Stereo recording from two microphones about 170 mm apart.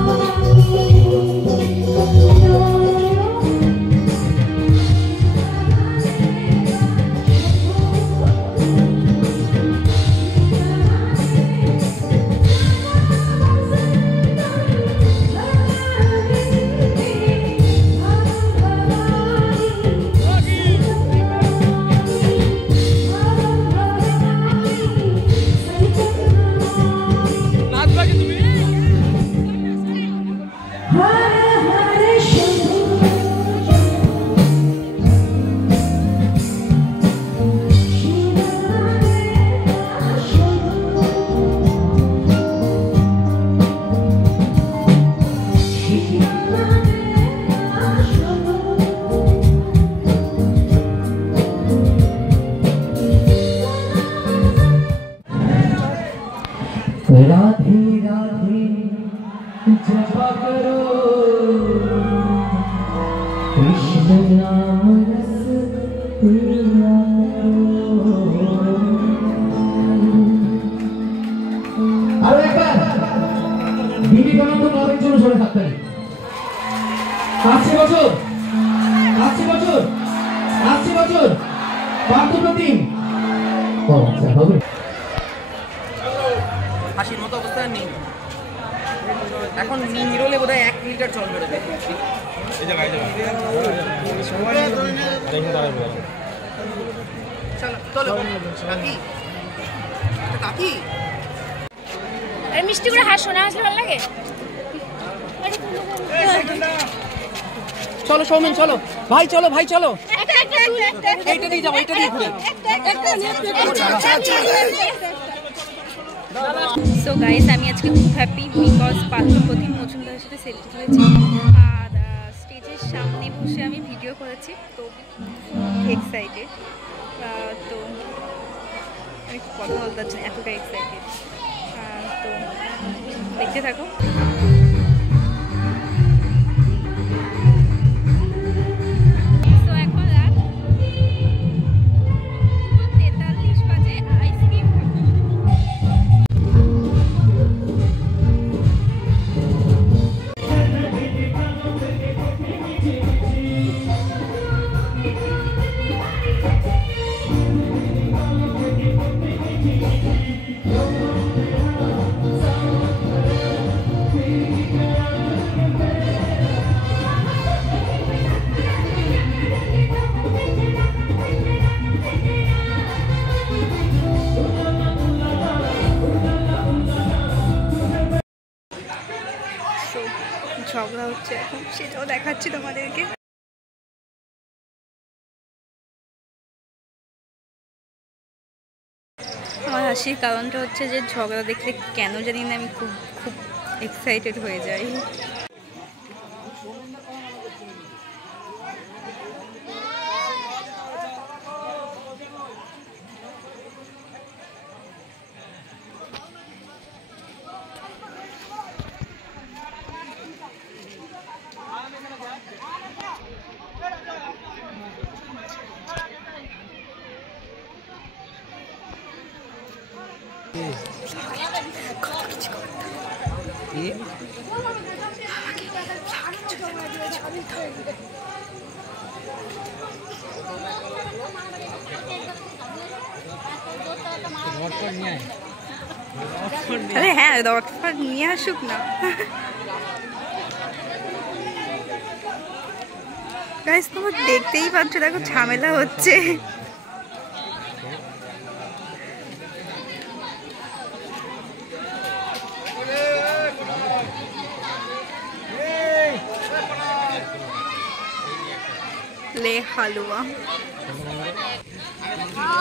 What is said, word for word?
राधे राधे जपा करो कृष्ण नाम रस पिया करो। और एक बार विवेकानंद क्लाবের জন্য সবাই হাততালি। আসছে বছর আসছে বছর আসছে বছর পার্থপ্রতিম আচ্ছা হবে হাসির মতো অবস্থা নেই এখন নিরোলে বোধহয় এক লিটার জল বেরোবে এই জায়গায় চলো কাকি কাকি আরে মিষ্টি করে হাসো না হাসলে ভালো লাগে চলো সৌমেন চলো ভাই চলো ভাই চলো এইটা দিয়ে যাবো এইটা দিয়ে ঘুরে সো গাইস আমি আজকে খুব হ্যাপি বিকজ পার্থপ্রতিম মজুমদারের সাথে সেলফি তুলেছি আর স্টেজের সামনে বসে আমি ভিডিও করেছি তো এক্সাইটেড তো আমি কথা বলতে পারছি না এতটা এক্সাইটেড তো দেখতে থাকো ঝগড়া হচ্ছে এখন সেটাও দেখাচ্ছি তোমাদেরকে আমার হাসির কারণটা হচ্ছে যে ঝগড়া দেখলে কেন জানি না আমি খুব খুব এক্সাইটেড হয়ে যাই अरे हाँ डॉक्टर नहीं आसुक ना गाइस तुम देखते ही पाচ্ছ দেখো ঝামেলা হচ্ছে ले हलवा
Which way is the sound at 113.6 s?
65° left (ahead or behind).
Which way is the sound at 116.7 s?
5° left (ahead or behind).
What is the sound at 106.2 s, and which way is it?
Speech, 65° left (ahead or behind).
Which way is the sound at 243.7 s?
Centre (ahead or behind).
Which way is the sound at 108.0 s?
35° left (ahead or behind).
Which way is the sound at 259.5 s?
Centre (ahead or behind).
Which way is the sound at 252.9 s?
70° left (ahead or behind).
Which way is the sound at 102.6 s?
55° left (ahead or behind).